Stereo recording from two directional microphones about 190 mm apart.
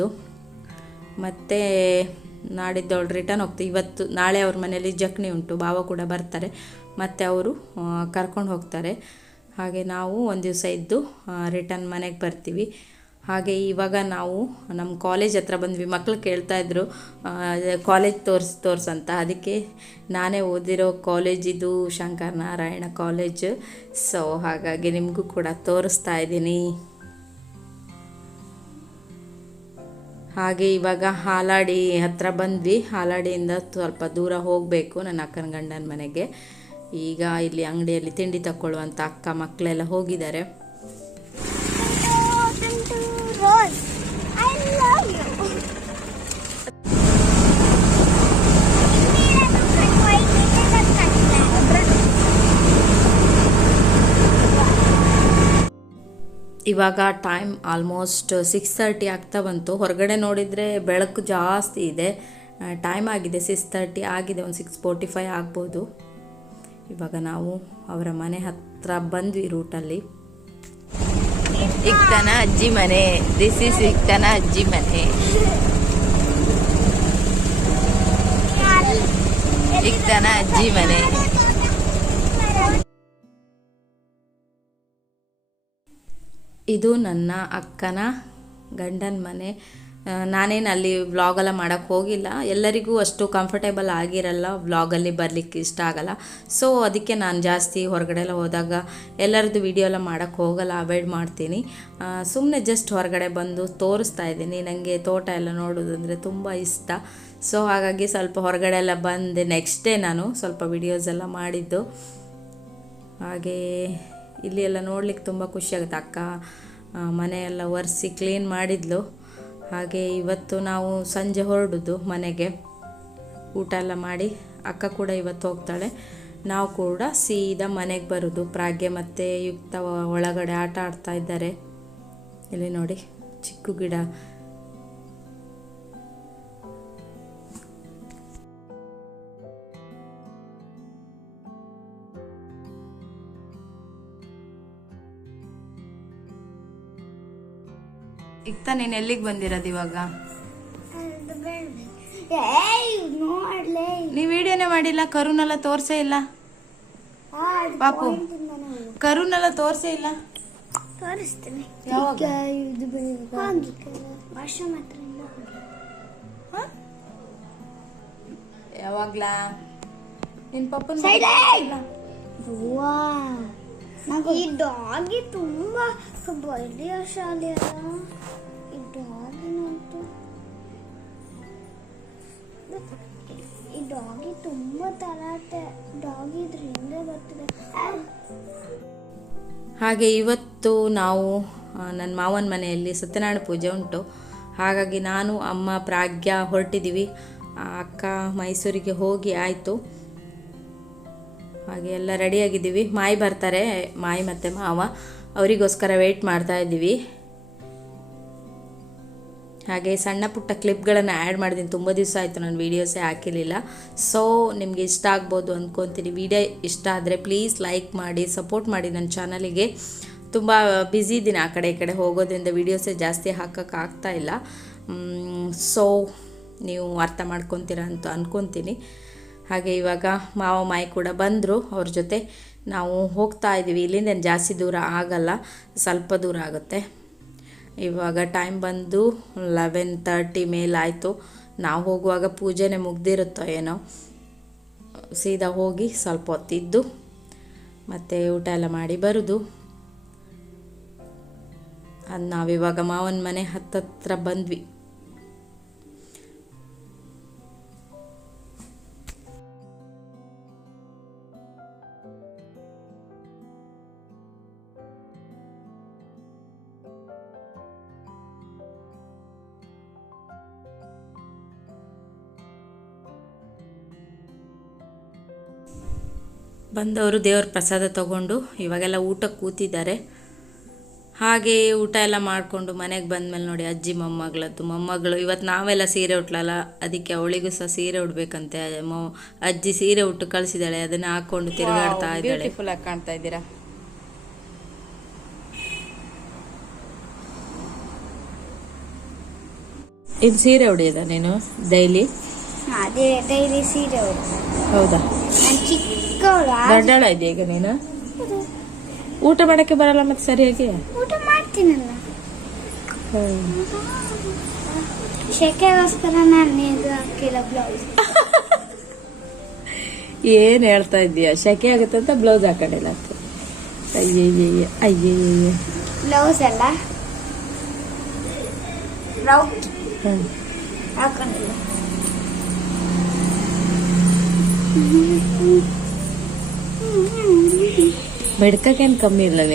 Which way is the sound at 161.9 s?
20° left (ahead or behind).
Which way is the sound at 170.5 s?
20° left (ahead or behind).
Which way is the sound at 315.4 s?
5° left (ahead or behind).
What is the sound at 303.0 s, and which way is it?
Child singing, centre (ahead or behind).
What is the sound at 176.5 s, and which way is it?
A woman's voice, centre (ahead or behind).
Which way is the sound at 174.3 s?
Centre (ahead or behind).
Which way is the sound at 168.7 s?
20° left (ahead or behind).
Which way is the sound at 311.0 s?
Centre (ahead or behind).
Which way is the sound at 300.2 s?
30° right (ahead or behind).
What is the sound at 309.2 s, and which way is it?
A woman's voice, 35° right (ahead or behind).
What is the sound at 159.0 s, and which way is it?
A woman's voice, centre (ahead or behind).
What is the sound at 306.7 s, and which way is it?
A woman's voice, 35° right (ahead or behind).